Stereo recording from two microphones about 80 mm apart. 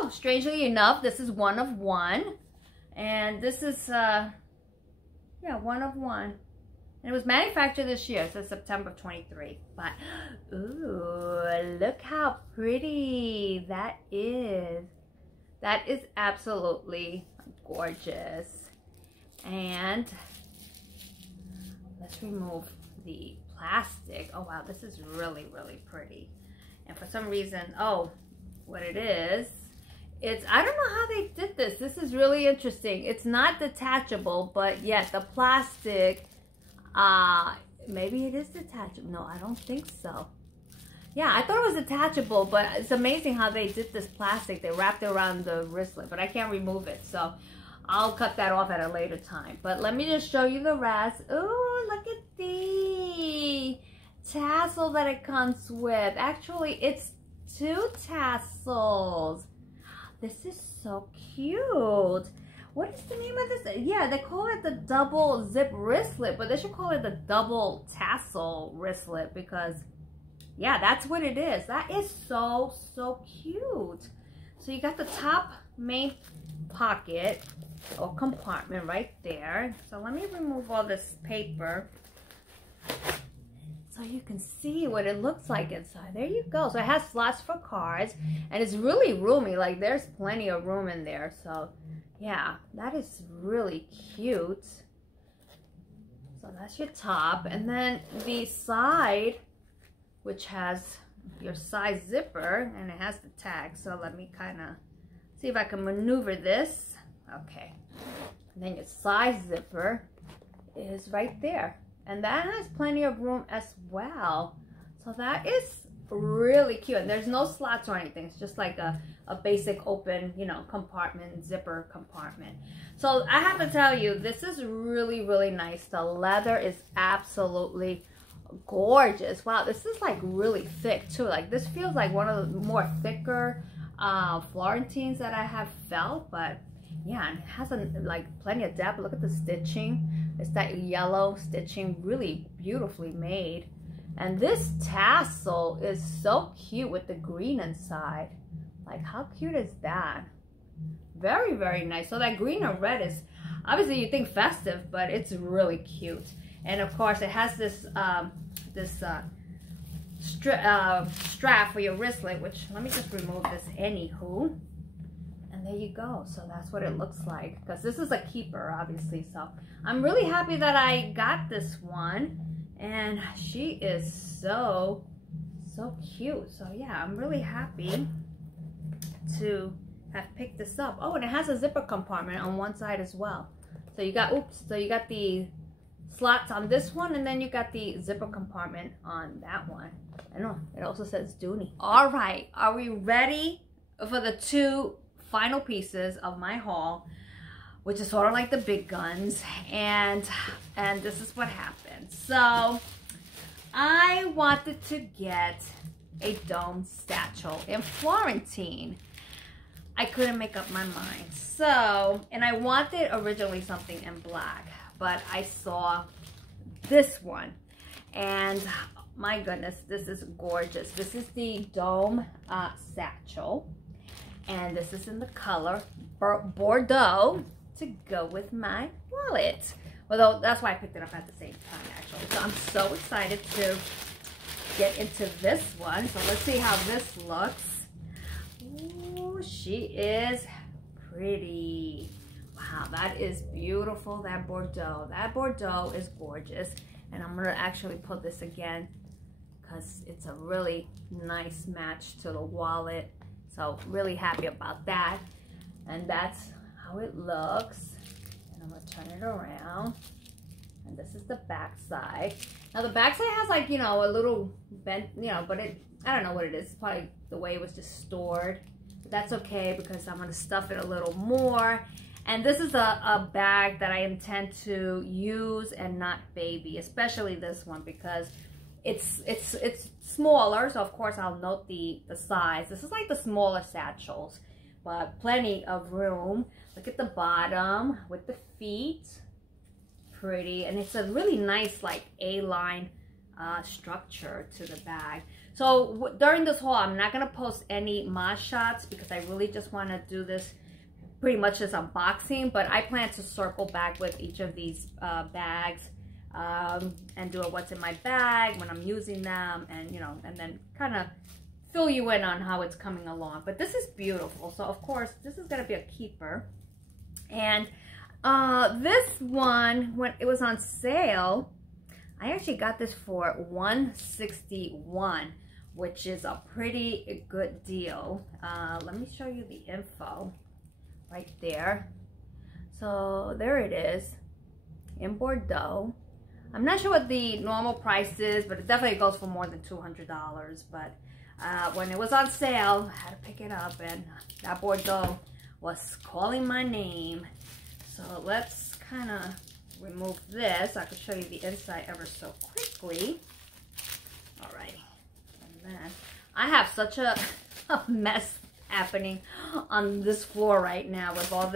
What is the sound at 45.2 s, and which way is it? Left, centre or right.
A woman's voice, right.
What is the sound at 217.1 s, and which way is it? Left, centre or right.
Speech, left.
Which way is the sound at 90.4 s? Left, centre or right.
Centre.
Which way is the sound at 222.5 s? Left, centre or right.
Centre.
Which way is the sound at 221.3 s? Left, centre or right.
Left.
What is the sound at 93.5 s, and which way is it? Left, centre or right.
A woman's voice, centre.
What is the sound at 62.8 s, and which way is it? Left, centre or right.
A woman's voice, right.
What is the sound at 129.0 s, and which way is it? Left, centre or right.
A woman's voice, centre.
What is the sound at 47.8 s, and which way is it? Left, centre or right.
Speech, centre.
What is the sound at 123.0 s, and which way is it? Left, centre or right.
A woman's voice, centre.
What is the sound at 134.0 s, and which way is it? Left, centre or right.
A woman's voice, centre.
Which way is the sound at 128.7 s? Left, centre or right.
Centre.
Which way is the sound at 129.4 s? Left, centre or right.
Centre.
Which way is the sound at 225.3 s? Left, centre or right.
Left.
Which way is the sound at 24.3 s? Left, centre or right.
Centre.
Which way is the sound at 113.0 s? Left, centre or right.
Centre.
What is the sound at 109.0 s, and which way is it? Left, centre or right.
A woman's voice, centre.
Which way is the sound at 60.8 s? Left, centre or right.
Centre.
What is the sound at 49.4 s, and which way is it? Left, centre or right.
A woman's voice, centre.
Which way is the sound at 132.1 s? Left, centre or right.
Centre.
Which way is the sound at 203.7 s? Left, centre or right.
Centre.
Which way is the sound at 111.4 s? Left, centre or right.
Centre.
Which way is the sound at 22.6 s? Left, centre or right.
Centre.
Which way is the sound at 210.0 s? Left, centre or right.
Centre.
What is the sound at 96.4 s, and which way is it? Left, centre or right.
A woman's voice, centre.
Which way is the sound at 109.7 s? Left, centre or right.
Centre.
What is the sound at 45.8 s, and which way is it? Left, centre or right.
A woman's voice, centre.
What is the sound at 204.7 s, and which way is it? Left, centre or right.
Speech, centre.